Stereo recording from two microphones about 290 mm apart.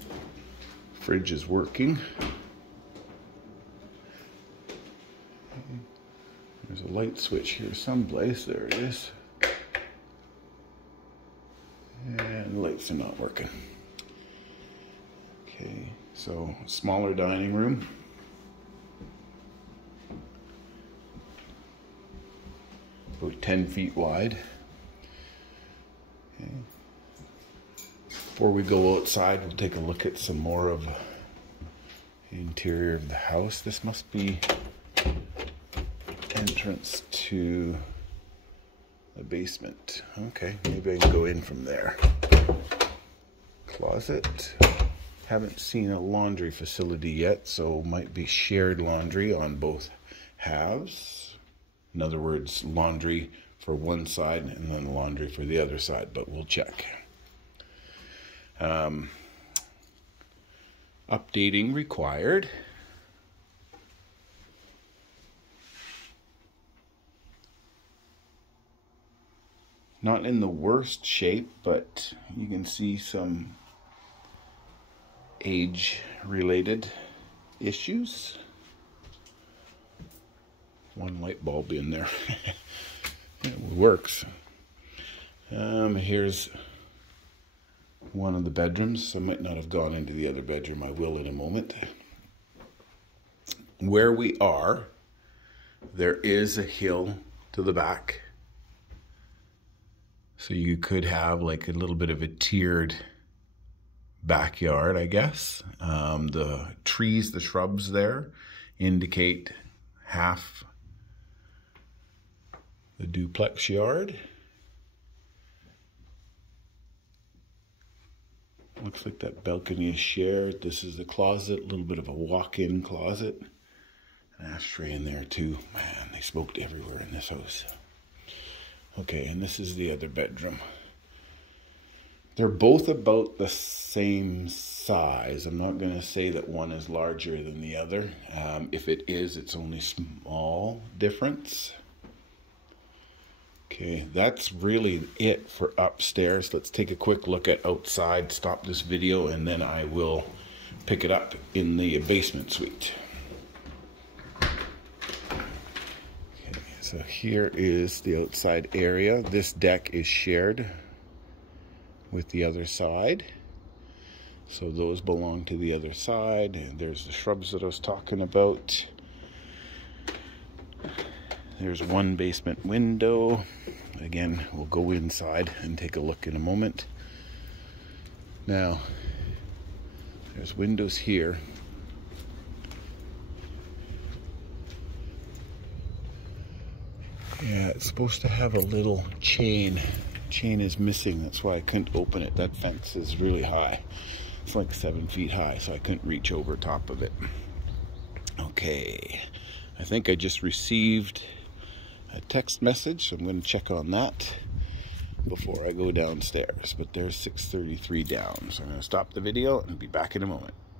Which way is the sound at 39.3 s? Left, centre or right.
Right.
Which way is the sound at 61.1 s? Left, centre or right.
Right.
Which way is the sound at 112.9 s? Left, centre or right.
Right.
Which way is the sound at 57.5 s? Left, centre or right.
Right.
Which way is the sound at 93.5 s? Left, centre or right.
Right.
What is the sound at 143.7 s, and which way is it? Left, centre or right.
Speech, right.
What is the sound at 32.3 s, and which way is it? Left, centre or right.
Speech, right.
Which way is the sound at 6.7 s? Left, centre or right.
Right.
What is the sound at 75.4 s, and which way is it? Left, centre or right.
Speech, centre.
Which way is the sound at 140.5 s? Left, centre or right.
Right.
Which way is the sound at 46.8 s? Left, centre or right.
Right.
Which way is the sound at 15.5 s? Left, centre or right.
Right.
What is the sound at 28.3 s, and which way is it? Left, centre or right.
Speech, right.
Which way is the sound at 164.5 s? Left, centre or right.
Right.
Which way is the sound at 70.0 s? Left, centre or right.
Right.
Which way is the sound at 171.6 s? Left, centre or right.
Right.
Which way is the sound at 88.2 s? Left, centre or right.
Centre.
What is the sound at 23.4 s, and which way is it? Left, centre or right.
Speech, right.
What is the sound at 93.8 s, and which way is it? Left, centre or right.
Speech, centre.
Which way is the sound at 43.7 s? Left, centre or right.
Right.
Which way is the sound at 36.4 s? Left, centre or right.
Right.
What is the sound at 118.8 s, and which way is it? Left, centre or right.
Speech, right.